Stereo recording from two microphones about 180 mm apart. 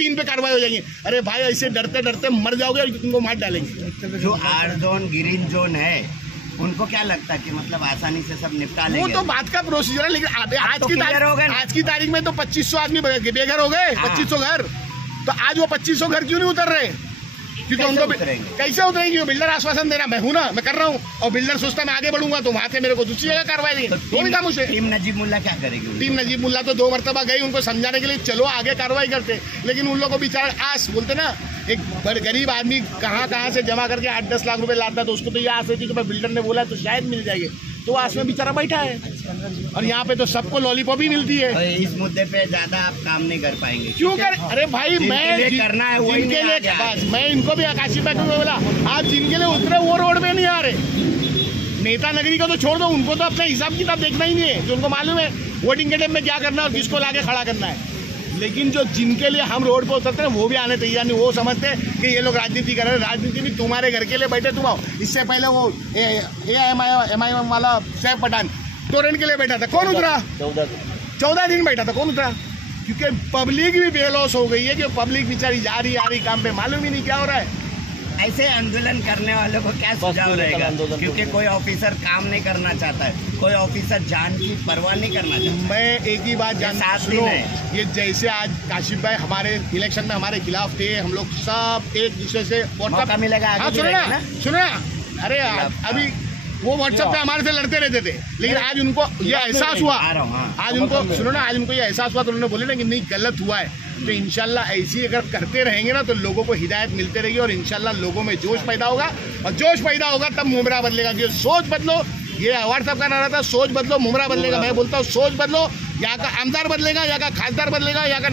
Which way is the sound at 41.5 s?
60° left (ahead or behind).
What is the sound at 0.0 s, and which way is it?
A man's voice, 10° left (ahead or behind).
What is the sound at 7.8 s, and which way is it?
Speech, 50° left (ahead or behind).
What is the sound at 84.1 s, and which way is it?
Speech, 60° left (ahead or behind).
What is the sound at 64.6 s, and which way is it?
Speech, 20° left (ahead or behind).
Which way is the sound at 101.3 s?
5° left (ahead or behind).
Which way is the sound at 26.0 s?
5° left (ahead or behind).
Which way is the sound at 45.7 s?
60° left (ahead or behind).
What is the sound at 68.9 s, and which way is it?
Speech, 25° left (ahead or behind).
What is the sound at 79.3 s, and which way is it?
Speech, 55° left (ahead or behind).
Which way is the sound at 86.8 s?
55° left (ahead or behind).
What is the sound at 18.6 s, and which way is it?
A man's voice, 5° left (ahead or behind).